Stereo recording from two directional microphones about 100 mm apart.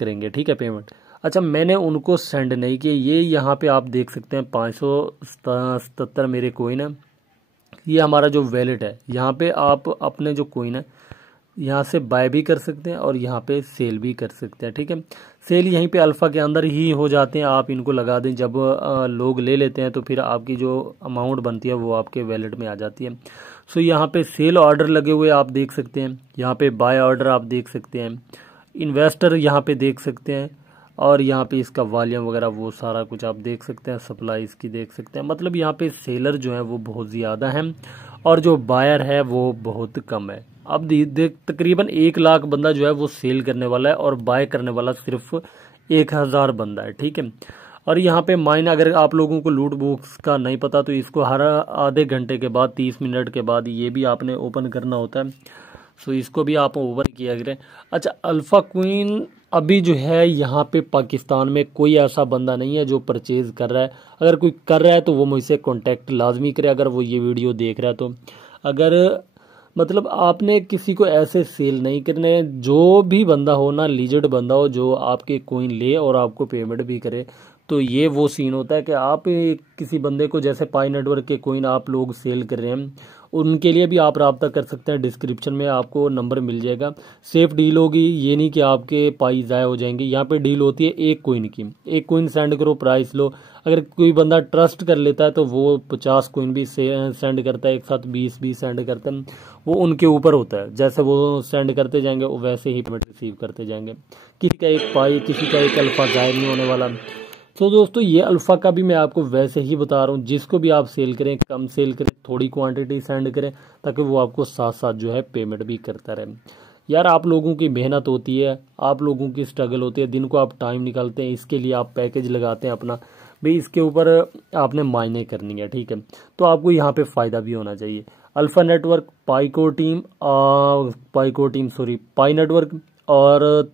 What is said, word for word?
करेंगे, ठीक है, पेमेंट। अच्छा, मैंने उनको सेंड नहीं किया, ये यहाँ पे आप देख सकते हैं पाँच सौ सतहत्तर मेरे कोइन है। ये हमारा जो वैलेट है, यहाँ पे आप अपने जो कोइन है यहाँ से बाय भी कर सकते हैं और यहाँ पे सेल भी कर सकते हैं, ठीक है। सेल यहीं पे अल्फ़ा के अंदर ही हो जाते हैं, आप इनको लगा दें, जब लोग ले लेते हैं तो फिर आपकी जो अमाउंट बनती है वो आपके वैलेट में आ जाती है। सो यहाँ पे सेल ऑर्डर लगे हुए आप देख सकते हैं, यहाँ पे बाय ऑर्डर आप देख सकते हैं, इन्वेस्टर यहाँ पे देख सकते हैं, और यहाँ पे इसका वॉल्यूम वगैरह वो सारा कुछ आप देख सकते हैं, सप्लाई इसकी देख सकते हैं। मतलब यहाँ पे सेलर जो है वो बहुत ज़्यादा हैं और जो बायर है वो बहुत कम है। अब देख तकरीबन एक लाख बंदा जो है वो सेल करने वाला है और बाय करने वाला सिर्फ एक हज़ार बंदा है, ठीक है। और यहाँ पे माइन, अगर आप लोगों को लूट बॉक्स का नहीं पता तो इसको हर आधे घंटे के बाद, तीस मिनट के बाद ये भी आपने ओपन करना होता है। सो इसको भी आप ओपन किया करें। अच्छा, अल्फ़ा क्वीन अभी जो है यहाँ पे पाकिस्तान में कोई ऐसा बंदा नहीं है जो परचेज़ कर रहा है। अगर कोई कर रहा है तो वो मुझसे कांटेक्ट लाजमी करे, अगर वो ये वीडियो देख रहा है तो। अगर मतलब आपने किसी को ऐसे सेल नहीं करने, जो भी बंदा हो ना, लीजेंड बंदा हो जो आपके कोइन ले और आपको पेमेंट भी करे, तो ये वो सीन होता है कि आप किसी बंदे को, जैसे पाई नेटवर्क के कोइन आप लोग सेल कर रहे हैं, उनके लिए भी आप रब्ता कर सकते हैं। डिस्क्रिप्शन में आपको नंबर मिल जाएगा। सेफ डील होगी, ये नहीं कि आपके पाई ज़ाया हो जाएंगे। यहाँ पे डील होती है एक कोइन की, एक कोइन सेंड करो, प्राइस लो। अगर कोई बंदा ट्रस्ट कर लेता है तो वो पचास कोइन भी सेंड करता है, एक साथ बीस भी सेंड करता है, वो उनके ऊपर होता है। जैसे वो सेंड करते जाएंगे वो वैसे ही पेमेंट रिसीव करते जाएंगे। किसी का एक पाई, किसी का एक अल्फ़ा ज़ाया नहीं होने वाला। तो दोस्तों, ये अल्फ़ा का भी मैं आपको वैसे ही बता रहा हूँ, जिसको भी आप सेल करें, कम सेल करें, थोड़ी क्वांटिटी सेंड करें, ताकि वो आपको साथ साथ जो है पेमेंट भी करता रहे। यार, आप लोगों की मेहनत होती है, आप लोगों की स्ट्रगल होती है, दिन को आप टाइम निकालते हैं, इसके लिए आप पैकेज लगाते हैं अपना, भाई इसके ऊपर आपने मायने करनी है, ठीक है। तो आपको यहाँ पे फ़ायदा भी होना चाहिए। Alpha network, पाइको team, पाइको team sorry पाई नेटवर्क और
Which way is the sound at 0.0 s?
45° right (ahead or behind).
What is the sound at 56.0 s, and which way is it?
Speech, 5° right (ahead or behind).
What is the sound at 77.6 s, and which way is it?
Speech, 5° left (ahead or behind).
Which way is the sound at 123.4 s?
25° right (ahead or behind).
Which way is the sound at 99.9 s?
25° right (ahead or behind).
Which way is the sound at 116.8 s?
55° right (ahead or behind).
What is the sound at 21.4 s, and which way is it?
A man's voice, 30° right (ahead or behind).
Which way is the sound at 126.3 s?
30° right (ahead or behind).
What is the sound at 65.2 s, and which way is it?
Speech, 40° right (ahead or behind).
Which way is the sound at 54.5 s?
35° right (ahead or behind).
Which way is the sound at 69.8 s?
35° right (ahead or behind).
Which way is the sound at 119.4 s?
55° right (ahead or behind).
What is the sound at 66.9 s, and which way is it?
Speech, 45° right (ahead or behind).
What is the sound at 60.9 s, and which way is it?
Speech, 65° right (ahead or behind).